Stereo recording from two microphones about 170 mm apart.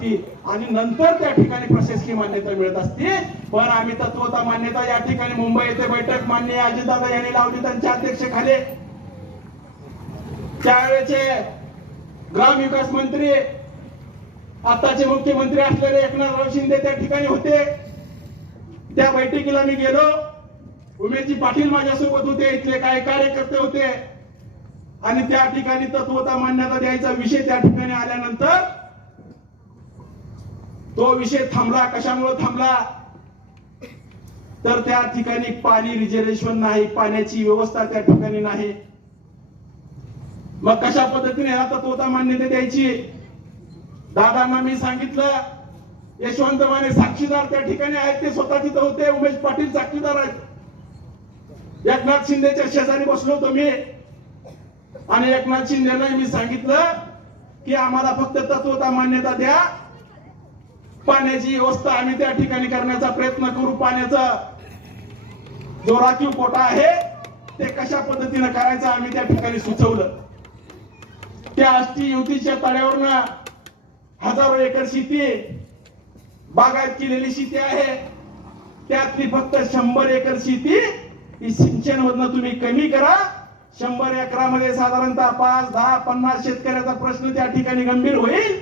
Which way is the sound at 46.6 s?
50° left (ahead or behind).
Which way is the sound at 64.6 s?
70° right (ahead or behind).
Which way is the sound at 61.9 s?
55° left (ahead or behind).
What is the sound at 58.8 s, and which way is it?
Speech, 55° left (ahead or behind).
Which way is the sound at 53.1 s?
50° left (ahead or behind).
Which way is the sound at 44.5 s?
50° left (ahead or behind).